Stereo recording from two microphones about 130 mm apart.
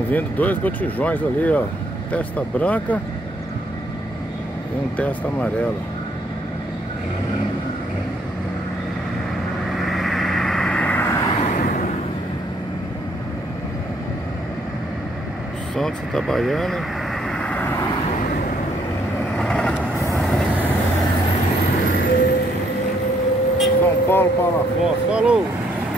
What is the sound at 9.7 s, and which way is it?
Vehicle, centre (ahead or behind).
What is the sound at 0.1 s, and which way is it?
Speech, 15° left (ahead or behind).